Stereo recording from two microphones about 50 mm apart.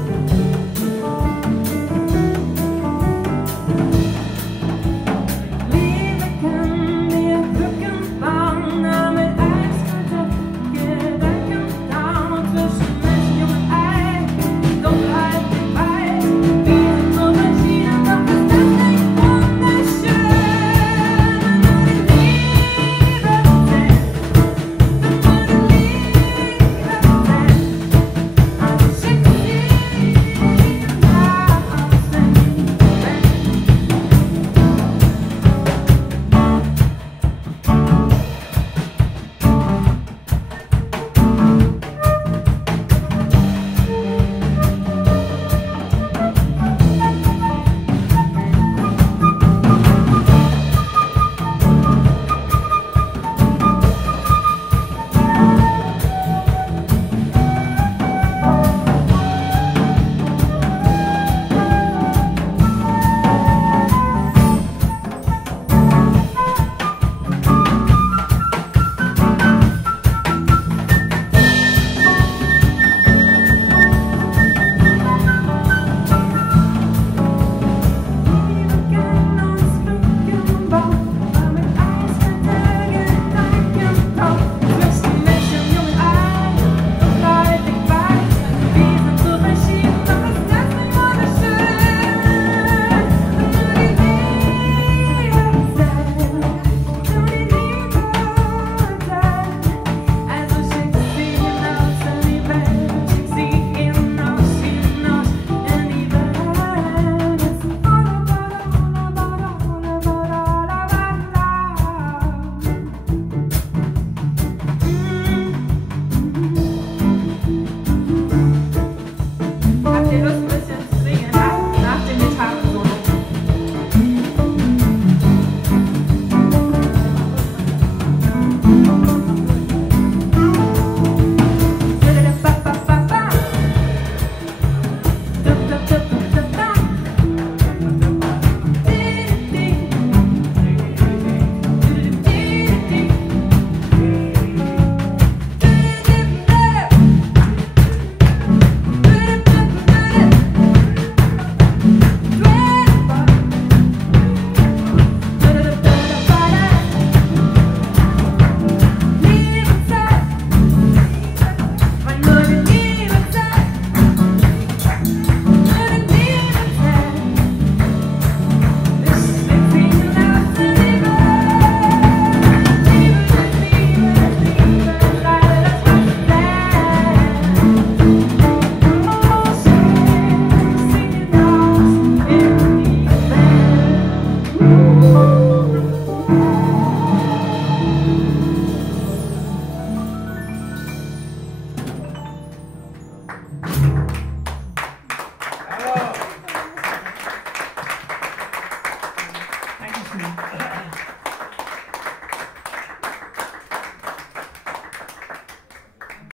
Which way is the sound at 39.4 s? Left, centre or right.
Centre.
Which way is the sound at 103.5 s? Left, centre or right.
Centre.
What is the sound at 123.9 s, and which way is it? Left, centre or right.
Music, centre.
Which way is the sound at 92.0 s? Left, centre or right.
Centre.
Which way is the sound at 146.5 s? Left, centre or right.
Centre.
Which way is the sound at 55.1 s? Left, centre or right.
Centre.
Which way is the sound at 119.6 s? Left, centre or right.
Centre.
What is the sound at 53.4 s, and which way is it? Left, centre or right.
Music, centre.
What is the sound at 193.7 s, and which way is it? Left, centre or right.
Music, centre.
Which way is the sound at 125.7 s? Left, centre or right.
Right.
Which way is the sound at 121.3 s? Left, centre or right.
Centre.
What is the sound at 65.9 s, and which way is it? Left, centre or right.
Music, centre.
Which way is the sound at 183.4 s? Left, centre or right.
Centre.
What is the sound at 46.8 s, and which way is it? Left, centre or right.
Music, centre.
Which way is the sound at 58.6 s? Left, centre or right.
Centre.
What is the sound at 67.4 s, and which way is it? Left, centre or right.
Music, centre.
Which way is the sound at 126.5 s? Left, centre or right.
Centre.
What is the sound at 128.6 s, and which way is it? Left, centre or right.
Music, centre.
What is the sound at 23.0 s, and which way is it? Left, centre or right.
Music, centre.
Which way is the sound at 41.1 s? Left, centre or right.
Centre.